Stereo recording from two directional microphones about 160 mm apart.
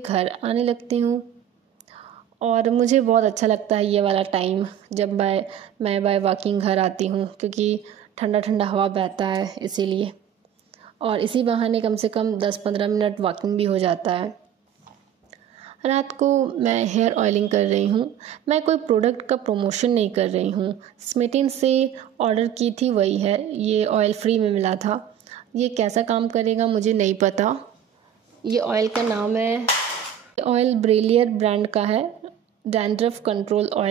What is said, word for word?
घर आने लगती हूँ और मुझे बहुत अच्छा लगता है ये वाला टाइम जब मैं मैं बाय वॉकिंग घर आती हूँ, क्योंकि ठंडा ठंडा हवा बहता है इसीलिए, और इसी बहाने कम से कम दस पंद्रह मिनट वॉकिंग भी हो जाता है। रात को मैं हेयर ऑयलिंग कर रही हूँ। मैं कोई प्रोडक्ट का प्रमोशन नहीं कर रही हूँ, स्मिटिन से ऑर्डर की थी वही है, ये ऑयल फ्री में मिला था। ये कैसा काम करेगा मुझे नहीं पता। ये ऑयल का नाम है, ऑयल ब्रेलियर ब्रांड का है, डैंड्रफ कंट्रोल ऑयल।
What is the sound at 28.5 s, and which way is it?
Speech, 20° right (ahead or behind).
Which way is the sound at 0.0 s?
40° right (ahead or behind).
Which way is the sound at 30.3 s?
40° right (ahead or behind).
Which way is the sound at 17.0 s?
45° right (ahead or behind).